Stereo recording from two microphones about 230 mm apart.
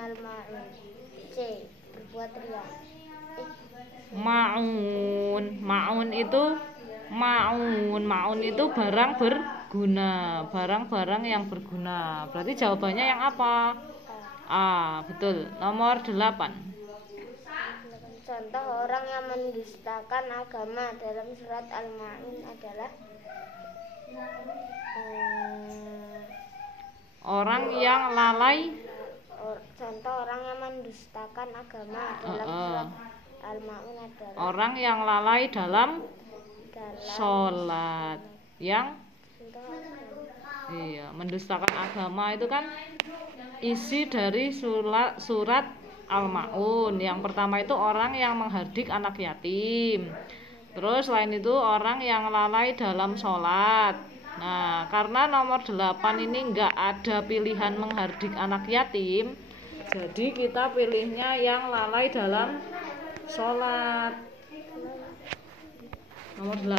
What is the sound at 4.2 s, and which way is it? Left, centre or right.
A woman's voice, right.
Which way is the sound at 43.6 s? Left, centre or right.
Right.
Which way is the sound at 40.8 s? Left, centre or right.
Right.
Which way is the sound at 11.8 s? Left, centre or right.
Centre.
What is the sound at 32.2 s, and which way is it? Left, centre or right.
Speech, centre.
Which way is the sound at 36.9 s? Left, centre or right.
Right.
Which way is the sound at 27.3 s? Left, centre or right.
Right.